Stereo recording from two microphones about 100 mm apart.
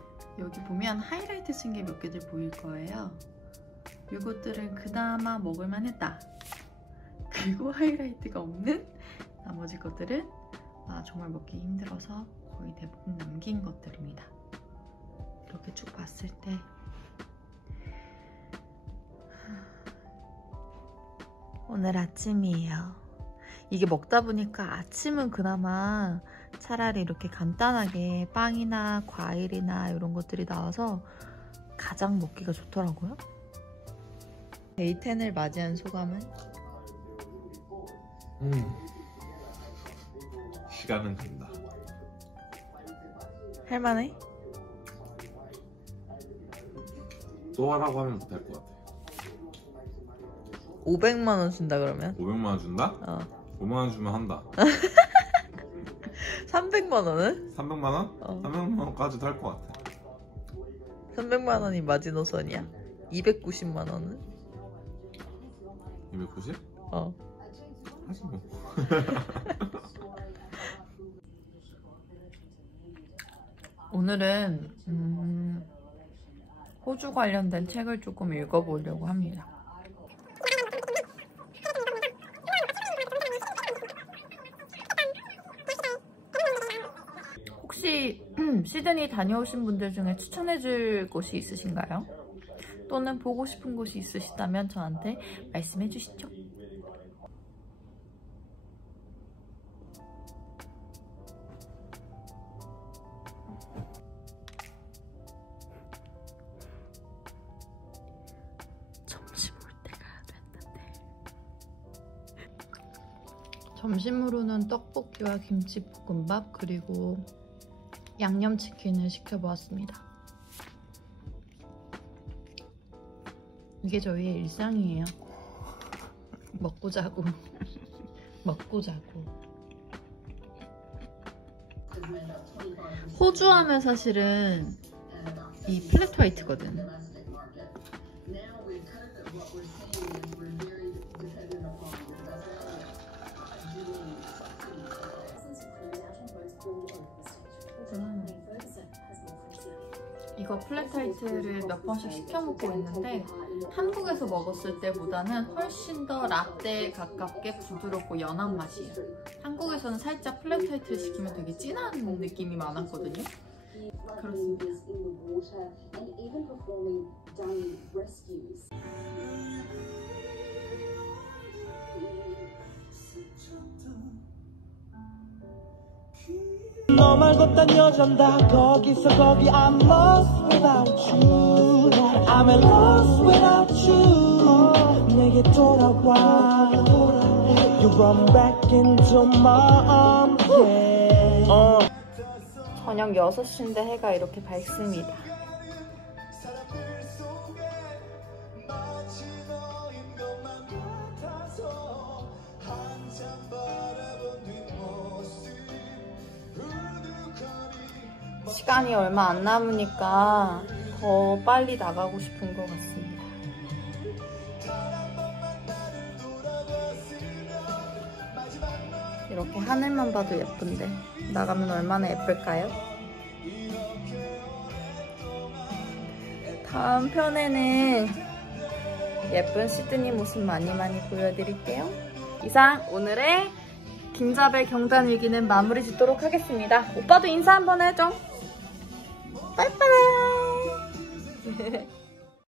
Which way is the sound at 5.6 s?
20° right (ahead or behind).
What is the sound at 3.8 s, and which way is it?
Music, centre (ahead or behind).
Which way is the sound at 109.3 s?
15° right (ahead or behind).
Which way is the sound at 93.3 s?
20° right (ahead or behind).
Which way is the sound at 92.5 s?
20° right (ahead or behind).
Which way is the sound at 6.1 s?
Centre (ahead or behind).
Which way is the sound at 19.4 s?
25° right (ahead or behind).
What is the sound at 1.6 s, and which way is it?
Speech, 25° right (ahead or behind).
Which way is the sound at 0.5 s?
Centre (ahead or behind).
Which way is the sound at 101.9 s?
Centre (ahead or behind).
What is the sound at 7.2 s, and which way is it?
A woman's voice, 20° right (ahead or behind).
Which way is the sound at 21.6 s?
20° right (ahead or behind).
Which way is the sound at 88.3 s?
20° right (ahead or behind).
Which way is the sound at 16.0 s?
25° right (ahead or behind).